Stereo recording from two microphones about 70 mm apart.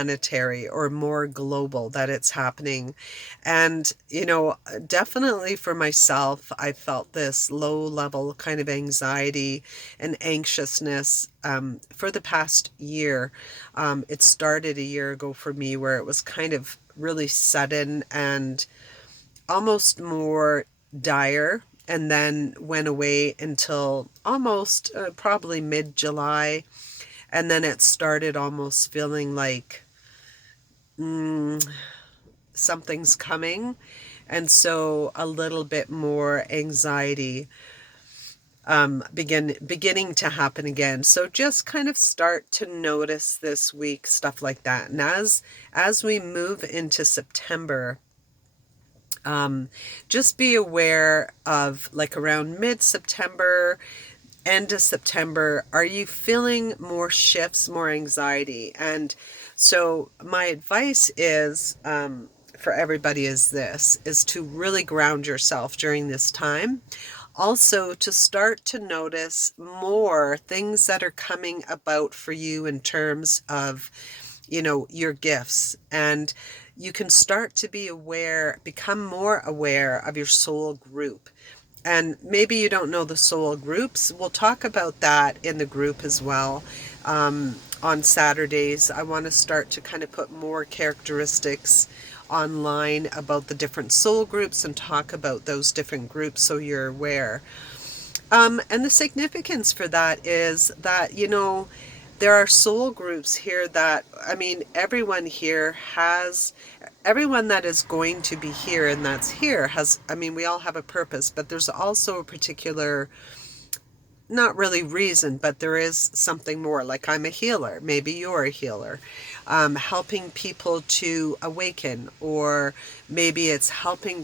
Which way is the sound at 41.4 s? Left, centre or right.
Left.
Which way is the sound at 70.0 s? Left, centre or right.
Centre.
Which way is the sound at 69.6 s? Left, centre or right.
Left.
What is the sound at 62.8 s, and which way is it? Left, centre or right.
Speech, centre.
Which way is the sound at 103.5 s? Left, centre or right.
Centre.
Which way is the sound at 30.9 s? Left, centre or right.
Left.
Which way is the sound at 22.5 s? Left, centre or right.
Centre.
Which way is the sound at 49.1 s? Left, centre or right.
Left.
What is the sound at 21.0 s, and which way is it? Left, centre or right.
Speech, centre.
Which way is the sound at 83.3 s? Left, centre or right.
Centre.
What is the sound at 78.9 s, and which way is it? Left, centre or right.
Speech, left.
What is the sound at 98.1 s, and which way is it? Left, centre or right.
Speech, left.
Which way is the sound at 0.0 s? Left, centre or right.
Centre.